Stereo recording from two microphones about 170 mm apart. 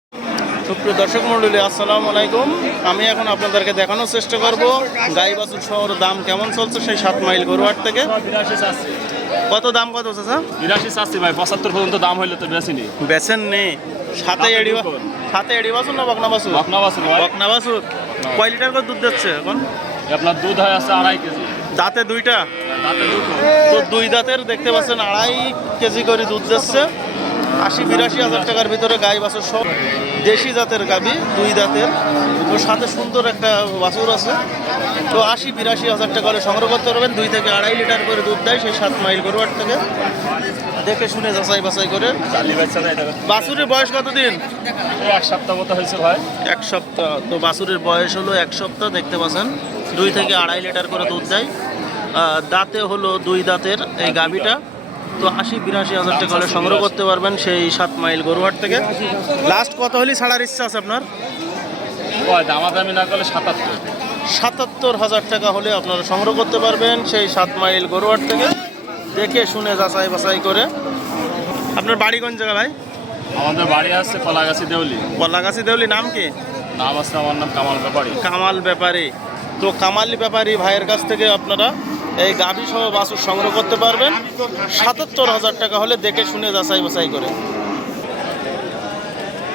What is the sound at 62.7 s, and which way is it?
A man's voice, 5° right (ahead or behind).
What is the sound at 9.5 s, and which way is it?
A man's voice, 5° right (ahead or behind).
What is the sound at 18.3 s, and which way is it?
A man's voice, 15° right (ahead or behind).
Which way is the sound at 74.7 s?
Centre (ahead or behind).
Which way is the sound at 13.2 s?
10° right (ahead or behind).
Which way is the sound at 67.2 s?
5° right (ahead or behind).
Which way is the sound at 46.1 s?
5° right (ahead or behind).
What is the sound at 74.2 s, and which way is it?
Speech, 10° right (ahead or behind).